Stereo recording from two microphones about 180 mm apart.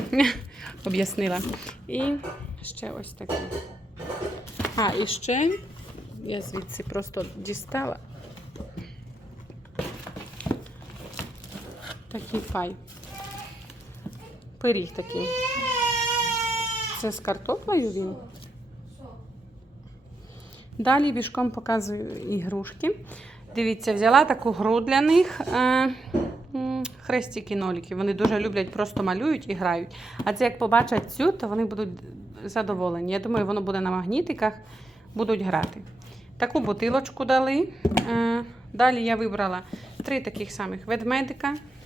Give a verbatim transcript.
об'яснила. І ще ось таке. А, і ще я звідси просто дістала такий пай. Пиріг такий. Це з картоплею він. Далі бішком показую ігрушки. Дивіться, взяла таку гру для них. Хрестики-нолики. Вони дуже люблять, просто малюють і грають. А це як побачать цю, то вони будуть задоволені. Я думаю, воно буде на магнітиках, будуть грати. Таку бутилочку дали. Далі я вибрала три таких самих ведмедика.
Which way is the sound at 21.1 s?
10° left (ahead or behind).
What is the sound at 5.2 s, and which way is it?
Speech, 40° left (ahead or behind).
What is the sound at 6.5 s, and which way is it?
A woman's voice, 15° left (ahead or behind).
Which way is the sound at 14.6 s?
15° left (ahead or behind).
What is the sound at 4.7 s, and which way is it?
Speech, 20° left (ahead or behind).